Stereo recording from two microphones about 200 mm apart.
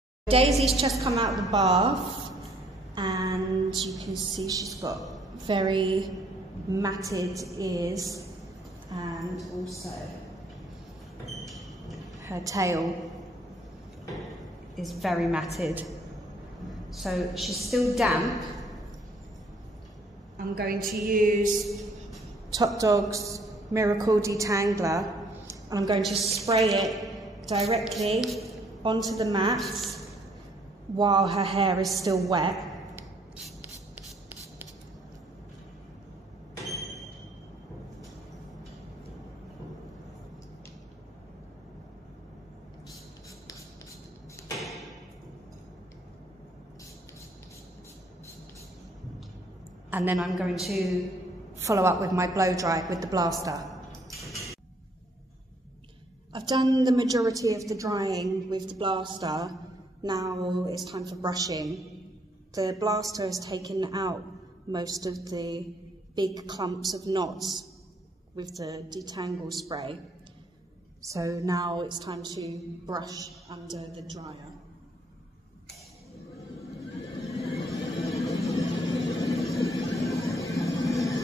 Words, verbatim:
Daisy's just come out of the bath and you can see she's got very matted ears and also her tail is very matted. So she's still damp. I'm going to use Top Dog's Miracle Detangler and I'm going to spray it directly onto the mat while her hair is still wet. And then I'm going to follow up with my blow dry with the blaster. I've done the majority of the drying with the blaster. Now it's time for brushing. The blaster has taken out most of the big clumps of knots with the detangle spray. So now it's time to brush under the dryer.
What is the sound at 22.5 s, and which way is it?
A man's voice, 15° right (ahead or behind).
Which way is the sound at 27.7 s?
Centre (ahead or behind).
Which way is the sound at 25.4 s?
15° right (ahead or behind).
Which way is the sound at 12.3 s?
15° right (ahead or behind).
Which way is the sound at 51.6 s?
15° right (ahead or behind).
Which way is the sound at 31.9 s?
15° right (ahead or behind).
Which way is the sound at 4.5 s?
15° right (ahead or behind).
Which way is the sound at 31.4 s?
30° right (ahead or behind).